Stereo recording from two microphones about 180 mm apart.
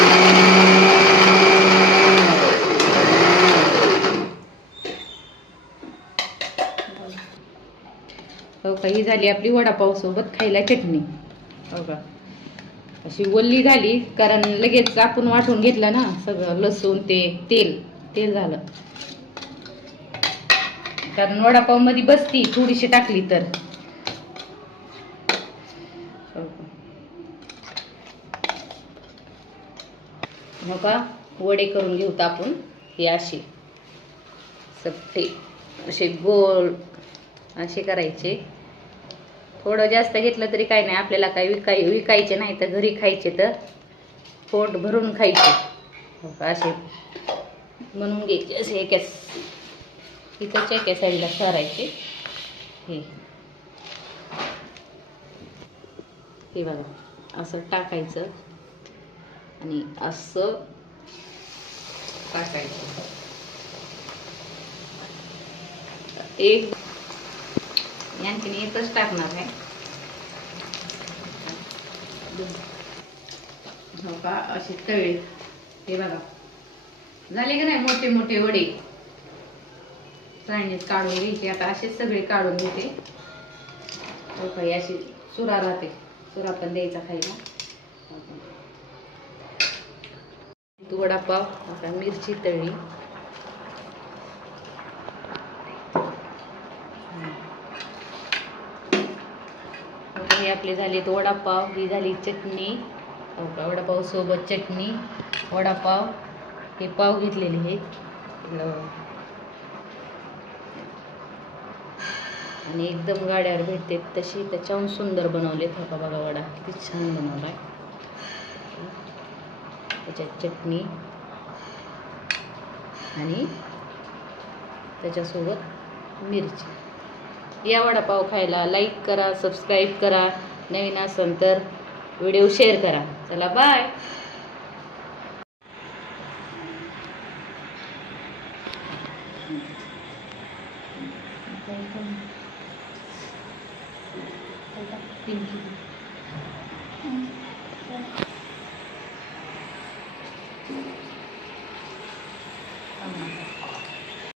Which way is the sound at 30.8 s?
40° left (ahead or behind).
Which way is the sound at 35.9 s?
15° left (ahead or behind).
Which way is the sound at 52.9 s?
35° left (ahead or behind).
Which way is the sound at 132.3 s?
35° left (ahead or behind).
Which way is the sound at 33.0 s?
30° left (ahead or behind).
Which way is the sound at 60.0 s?
30° left (ahead or behind).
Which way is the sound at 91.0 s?
55° left (ahead or behind).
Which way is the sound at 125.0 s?
45° left (ahead or behind).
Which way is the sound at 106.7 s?
70° left (ahead or behind).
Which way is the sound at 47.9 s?
25° left (ahead or behind).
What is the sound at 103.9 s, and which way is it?
Speech, 45° left (ahead or behind).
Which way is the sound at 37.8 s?
10° left (ahead or behind).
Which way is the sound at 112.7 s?
45° left (ahead or behind).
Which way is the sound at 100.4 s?
40° left (ahead or behind).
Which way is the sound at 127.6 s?
40° left (ahead or behind).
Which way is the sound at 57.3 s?
35° left (ahead or behind).